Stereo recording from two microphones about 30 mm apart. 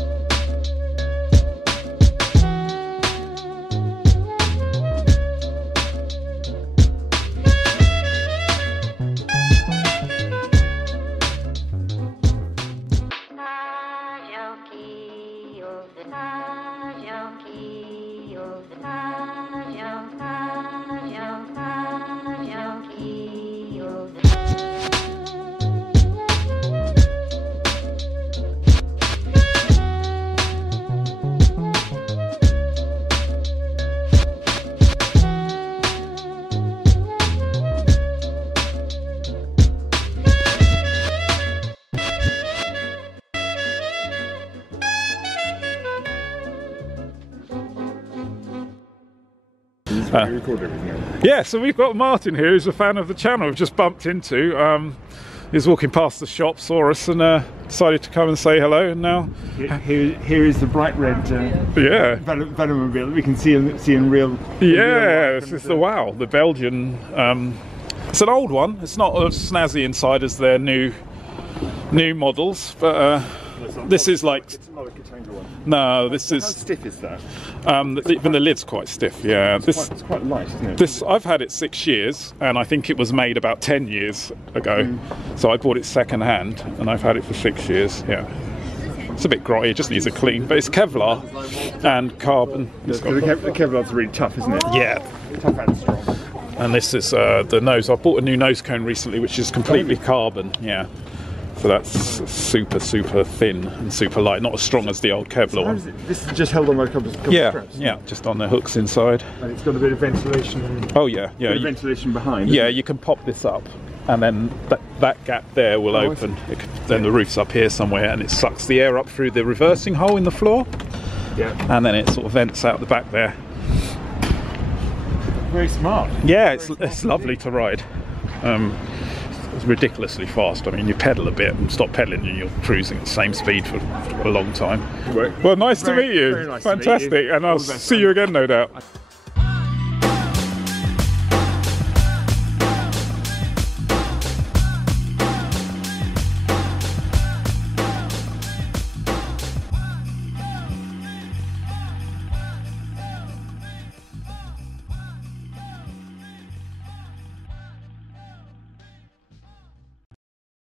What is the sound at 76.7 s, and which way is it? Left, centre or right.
Speech, right.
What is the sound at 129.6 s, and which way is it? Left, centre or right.
Speech, centre.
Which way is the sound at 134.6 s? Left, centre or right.
Centre.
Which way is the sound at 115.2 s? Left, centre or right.
Centre.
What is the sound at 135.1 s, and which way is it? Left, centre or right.
Speech, centre.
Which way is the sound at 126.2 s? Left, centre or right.
Centre.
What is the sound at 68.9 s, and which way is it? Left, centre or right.
Speech, centre.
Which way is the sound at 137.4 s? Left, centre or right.
Centre.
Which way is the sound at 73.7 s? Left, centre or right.
Right.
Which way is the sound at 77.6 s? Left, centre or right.
Right.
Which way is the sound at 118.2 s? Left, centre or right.
Left.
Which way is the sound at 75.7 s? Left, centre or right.
Right.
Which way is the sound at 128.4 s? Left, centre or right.
Centre.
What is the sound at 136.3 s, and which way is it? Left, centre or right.
Speech, right.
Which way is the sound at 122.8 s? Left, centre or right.
Centre.